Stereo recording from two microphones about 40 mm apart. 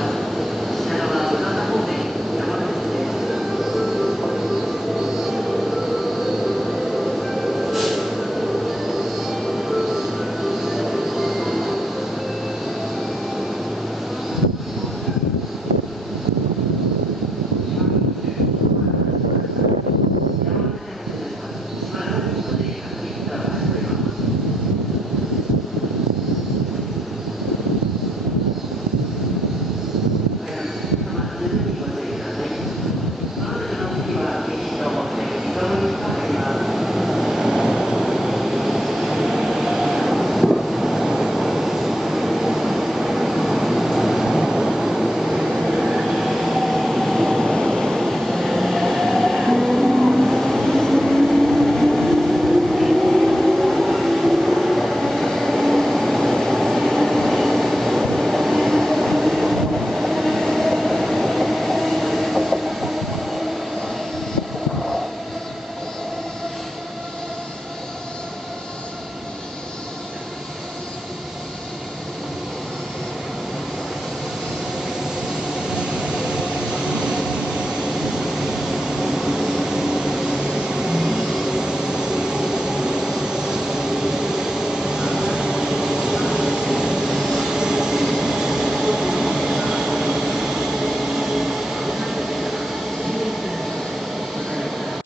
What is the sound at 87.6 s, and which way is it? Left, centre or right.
Train, centre.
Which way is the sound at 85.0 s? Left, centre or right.
Centre.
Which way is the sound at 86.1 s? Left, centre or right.
Centre.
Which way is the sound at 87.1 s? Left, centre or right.
Centre.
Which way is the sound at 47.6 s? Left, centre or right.
Centre.